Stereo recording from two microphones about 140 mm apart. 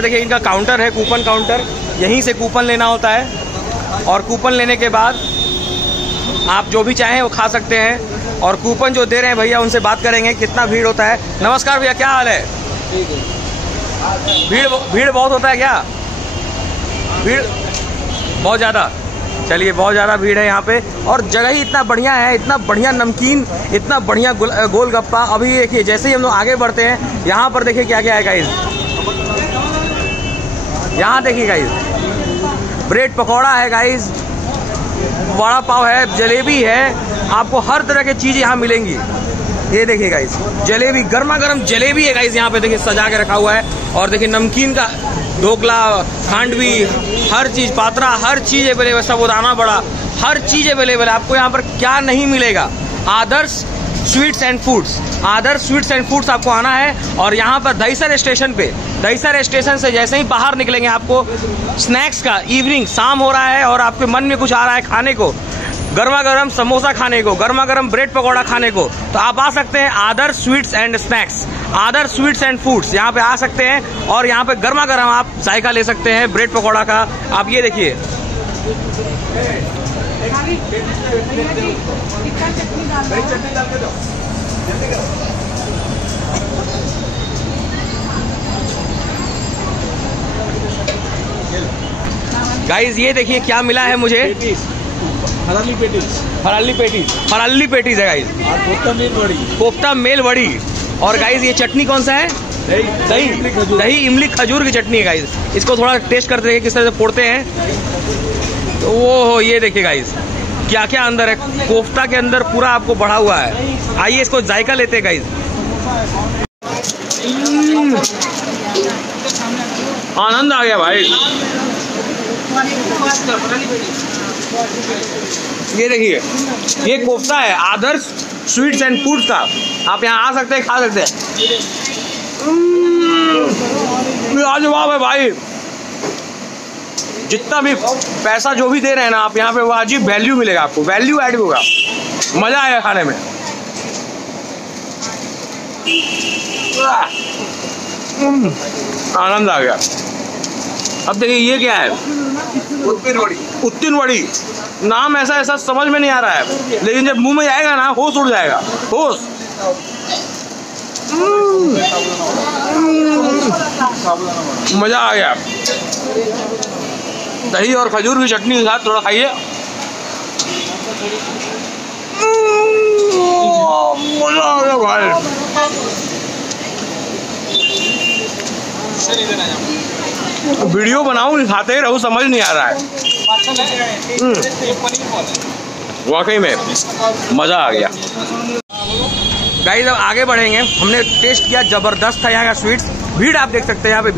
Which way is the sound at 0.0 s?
10° left (ahead or behind).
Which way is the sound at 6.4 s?
5° left (ahead or behind).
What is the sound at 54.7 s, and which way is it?
Speech, 10° left (ahead or behind).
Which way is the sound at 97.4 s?
10° left (ahead or behind).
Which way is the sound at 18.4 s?
5° left (ahead or behind).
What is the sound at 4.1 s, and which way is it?
Speech, 10° left (ahead or behind).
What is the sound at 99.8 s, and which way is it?
A man's voice, 15° left (ahead or behind).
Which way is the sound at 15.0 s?
10° left (ahead or behind).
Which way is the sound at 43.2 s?
5° left (ahead or behind).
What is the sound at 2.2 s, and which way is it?
Speech, 5° left (ahead or behind).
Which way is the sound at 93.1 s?
15° left (ahead or behind).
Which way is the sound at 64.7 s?
10° left (ahead or behind).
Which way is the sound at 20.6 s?
15° left (ahead or behind).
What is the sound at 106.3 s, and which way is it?
Speech, 5° left (ahead or behind).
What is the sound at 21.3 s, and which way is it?
Speech, 25° left (ahead or behind).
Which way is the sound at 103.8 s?
15° left (ahead or behind).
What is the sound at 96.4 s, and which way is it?
Speech, 15° right (ahead or behind).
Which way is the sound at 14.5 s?
5° right (ahead or behind).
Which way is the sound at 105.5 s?
20° left (ahead or behind).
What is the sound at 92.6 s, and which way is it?
Speech, centre (ahead or behind).